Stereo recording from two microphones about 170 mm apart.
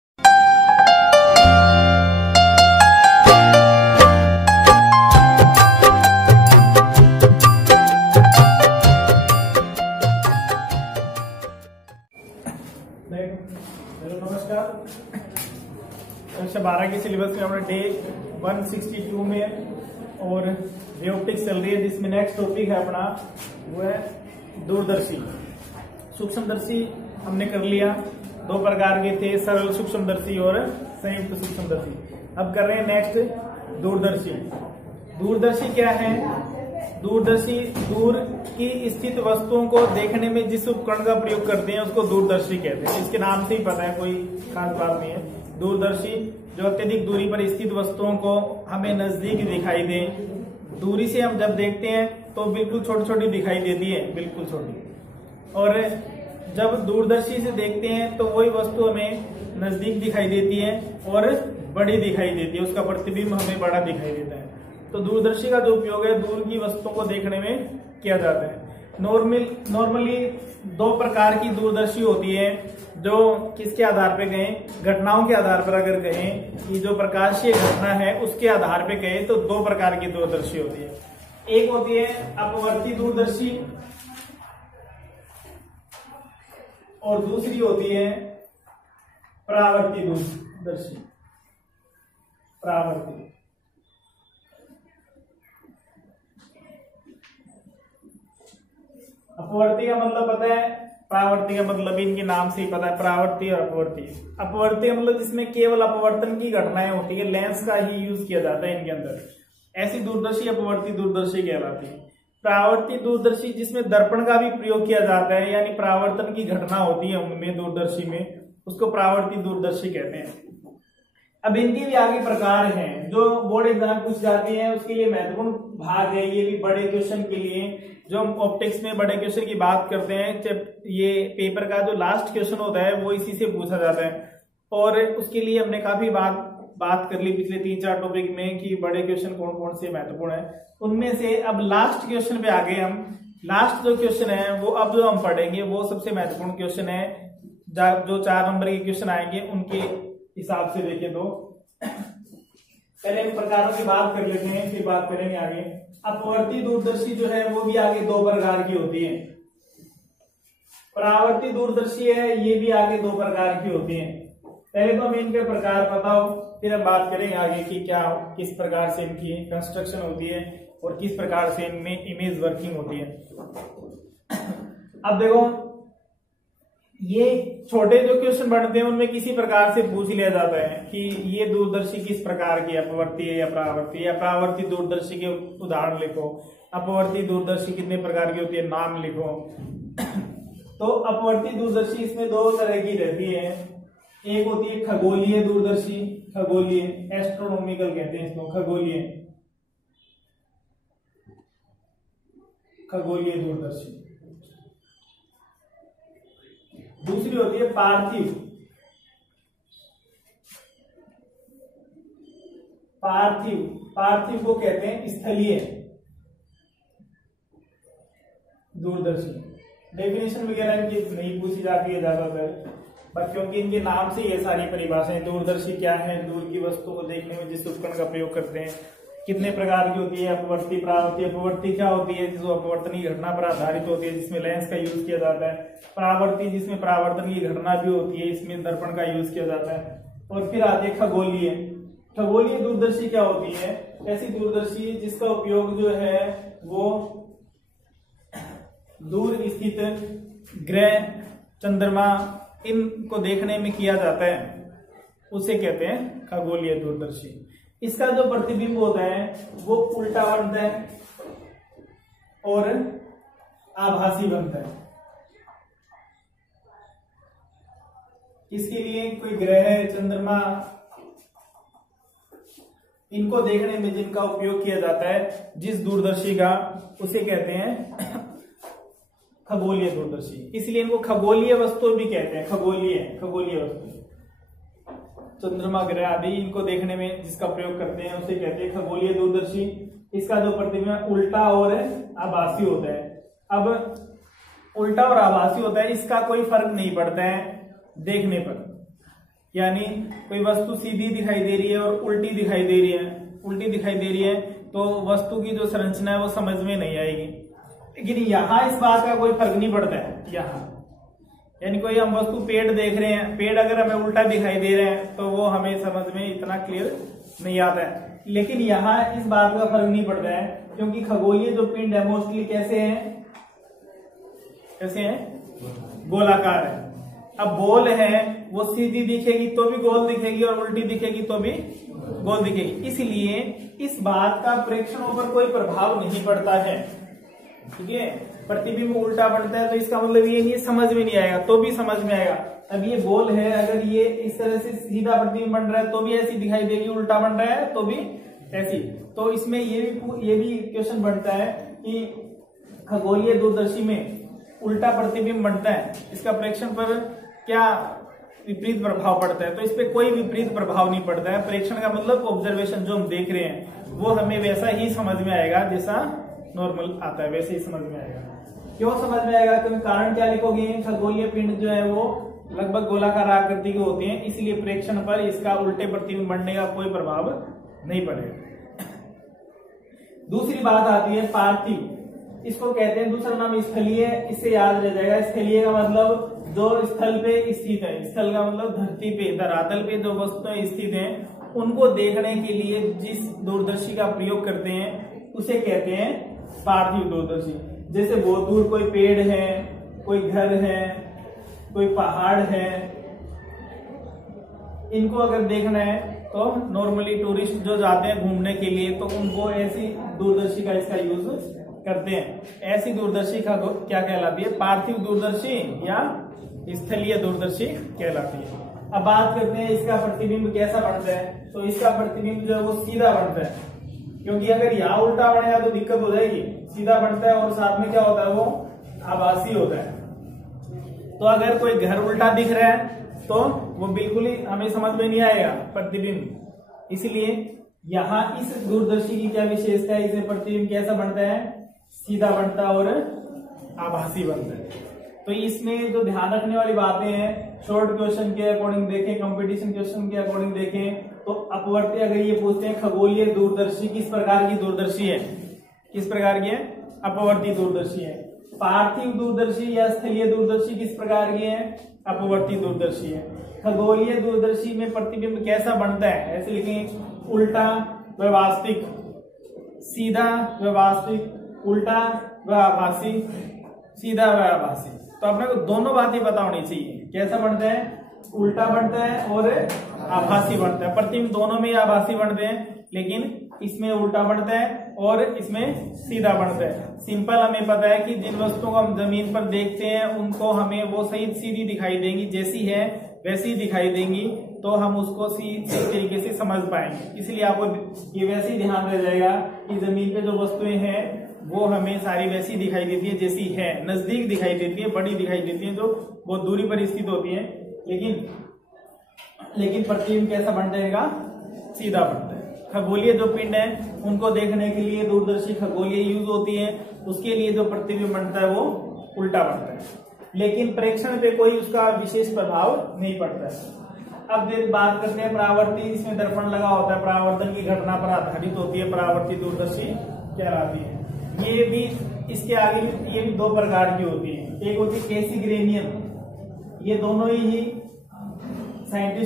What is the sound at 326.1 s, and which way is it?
A man's voice, 5° right (ahead or behind).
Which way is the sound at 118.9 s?
10° right (ahead or behind).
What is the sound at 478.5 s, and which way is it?
A man's voice, 10° left (ahead or behind).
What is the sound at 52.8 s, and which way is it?
A man's voice, centre (ahead or behind).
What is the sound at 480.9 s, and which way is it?
A man's voice, 10° right (ahead or behind).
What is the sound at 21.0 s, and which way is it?
Speech, 15° right (ahead or behind).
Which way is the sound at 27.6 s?
Centre (ahead or behind).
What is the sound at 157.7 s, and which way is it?
Speech, 20° left (ahead or behind).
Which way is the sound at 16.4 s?
5° right (ahead or behind).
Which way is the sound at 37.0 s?
10° right (ahead or behind).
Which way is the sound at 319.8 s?
Centre (ahead or behind).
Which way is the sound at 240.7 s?
15° right (ahead or behind).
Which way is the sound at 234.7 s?
10° right (ahead or behind).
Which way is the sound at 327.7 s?
10° right (ahead or behind).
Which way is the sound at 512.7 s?
5° right (ahead or behind).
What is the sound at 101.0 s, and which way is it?
A man's voice, 10° left (ahead or behind).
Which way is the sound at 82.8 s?
15° left (ahead or behind).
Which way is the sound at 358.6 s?
Centre (ahead or behind).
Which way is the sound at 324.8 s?
Centre (ahead or behind).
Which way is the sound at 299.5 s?
10° right (ahead or behind).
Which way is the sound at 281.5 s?
Centre (ahead or behind).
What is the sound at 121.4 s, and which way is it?
A man's voice, centre (ahead or behind).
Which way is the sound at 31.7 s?
20° right (ahead or behind).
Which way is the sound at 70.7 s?
Centre (ahead or behind).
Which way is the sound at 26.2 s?
15° left (ahead or behind).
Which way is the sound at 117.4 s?
10° right (ahead or behind).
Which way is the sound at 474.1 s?
Centre (ahead or behind).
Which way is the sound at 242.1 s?
10° left (ahead or behind).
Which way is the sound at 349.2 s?
Centre (ahead or behind).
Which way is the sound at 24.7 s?
20° left (ahead or behind).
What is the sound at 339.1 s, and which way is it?
A woman's voice, 20° left (ahead or behind).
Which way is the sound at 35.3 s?
Centre (ahead or behind).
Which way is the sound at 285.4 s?
5° left (ahead or behind).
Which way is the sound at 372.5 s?
5° left (ahead or behind).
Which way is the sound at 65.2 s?
10° right (ahead or behind).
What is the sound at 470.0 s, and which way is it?
A man's voice, centre (ahead or behind).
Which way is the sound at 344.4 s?
Centre (ahead or behind).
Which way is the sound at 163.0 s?
10° left (ahead or behind).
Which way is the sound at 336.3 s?
30° left (ahead or behind).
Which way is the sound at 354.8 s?
Centre (ahead or behind).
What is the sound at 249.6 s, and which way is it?
A man's voice, 10° left (ahead or behind).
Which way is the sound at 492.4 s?
Centre (ahead or behind).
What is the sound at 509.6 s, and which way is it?
A man's voice, centre (ahead or behind).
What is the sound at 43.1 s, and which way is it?
A man's voice, 15° right (ahead or behind).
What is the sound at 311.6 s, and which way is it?
A man's voice, 5° left (ahead or behind).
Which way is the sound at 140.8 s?
Centre (ahead or behind).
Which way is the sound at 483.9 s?
5° right (ahead or behind).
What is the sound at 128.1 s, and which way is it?
A man's voice, 5° left (ahead or behind).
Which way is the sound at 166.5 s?
15° left (ahead or behind).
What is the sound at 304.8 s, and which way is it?
A man's voice, centre (ahead or behind).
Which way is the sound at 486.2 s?
15° right (ahead or behind).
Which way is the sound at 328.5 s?
10° right (ahead or behind).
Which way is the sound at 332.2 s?
Centre (ahead or behind).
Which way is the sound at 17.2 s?
10° right (ahead or behind).